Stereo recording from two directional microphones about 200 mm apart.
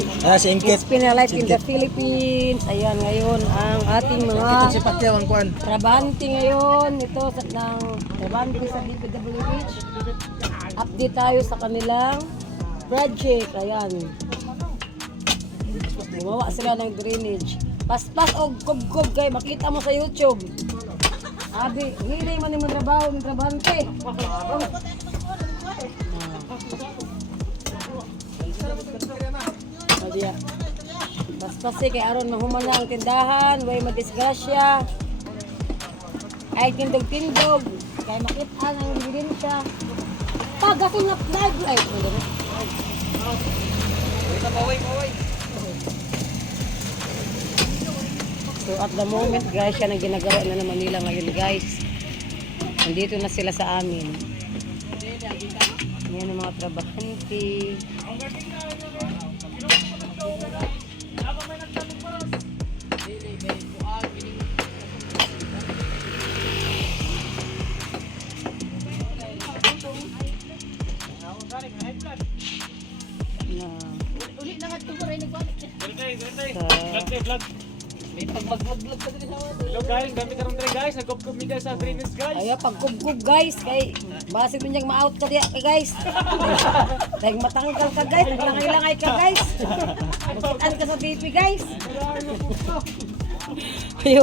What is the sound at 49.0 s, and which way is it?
Speech, centre (ahead or behind).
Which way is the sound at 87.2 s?
40° right (ahead or behind).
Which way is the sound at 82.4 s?
40° right (ahead or behind).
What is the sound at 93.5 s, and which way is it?
Music, 35° right (ahead or behind).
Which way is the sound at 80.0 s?
Centre (ahead or behind).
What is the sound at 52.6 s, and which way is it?
Speech, centre (ahead or behind).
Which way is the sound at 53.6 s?
15° left (ahead or behind).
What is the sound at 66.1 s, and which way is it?
Music, 50° left (ahead or behind).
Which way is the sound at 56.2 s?
15° left (ahead or behind).